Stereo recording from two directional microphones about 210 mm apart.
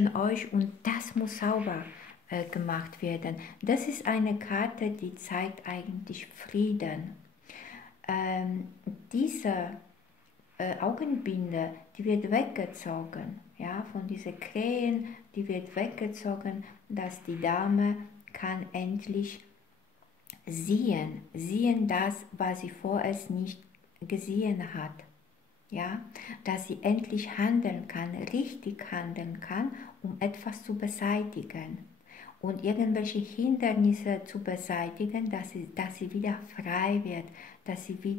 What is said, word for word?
euch und das muss sauber äh, gemacht werden. Das ist eine Karte, die zeigt eigentlich Frieden. Ähm, diese äh, Augenbinde, die wird weggezogen, ja, von diesen Krähen, die wird weggezogen, dass die Dame kann endlich sehen, sehen das, was sie vorher nicht gesehen hat. Ja, dass sie endlich handeln kann, richtig handeln kann, um etwas zu beseitigen und irgendwelche Hindernisse zu beseitigen, dass sie, dass sie wieder frei wird, dass sie wieder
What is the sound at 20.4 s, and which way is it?
Speech, 40° left (ahead or behind).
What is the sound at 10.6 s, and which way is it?
A woman's voice, 40° left (ahead or behind).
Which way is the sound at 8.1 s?
40° left (ahead or behind).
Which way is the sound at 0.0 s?
40° left (ahead or behind).